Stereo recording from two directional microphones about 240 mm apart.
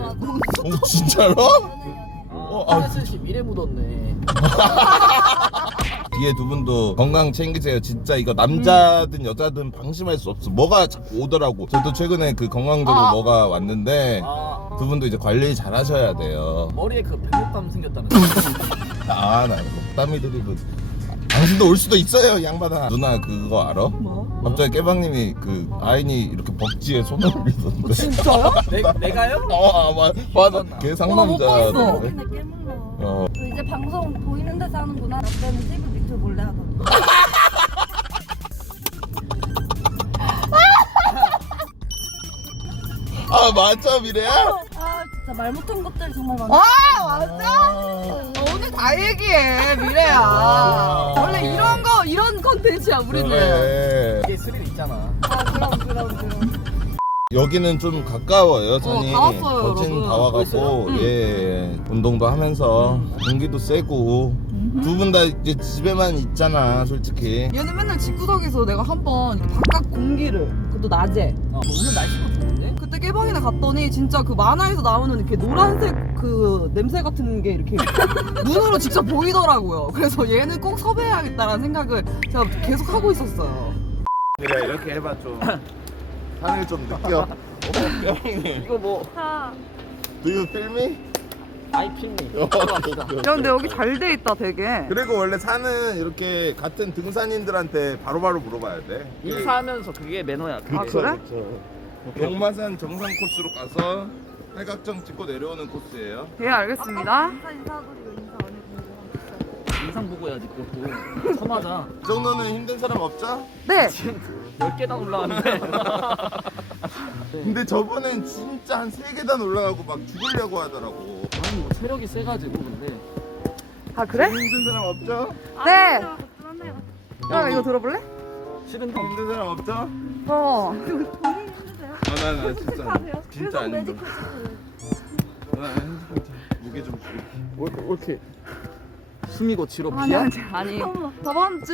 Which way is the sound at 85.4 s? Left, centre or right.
Centre.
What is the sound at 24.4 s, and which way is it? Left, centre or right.
Speech, left.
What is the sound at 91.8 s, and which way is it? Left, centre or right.
Speech, centre.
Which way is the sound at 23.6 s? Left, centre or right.
Left.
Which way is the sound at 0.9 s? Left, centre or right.
Left.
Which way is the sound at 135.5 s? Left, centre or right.
Centre.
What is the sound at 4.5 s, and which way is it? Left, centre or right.
Speech, centre.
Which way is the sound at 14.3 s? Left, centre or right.
Centre.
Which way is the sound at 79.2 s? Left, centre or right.
Centre.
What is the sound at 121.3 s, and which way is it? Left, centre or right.
Speech, centre.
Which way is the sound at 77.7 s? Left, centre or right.
Centre.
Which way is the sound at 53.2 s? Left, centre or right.
Left.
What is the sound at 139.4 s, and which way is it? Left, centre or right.
Speech, centre.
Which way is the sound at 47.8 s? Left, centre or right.
Left.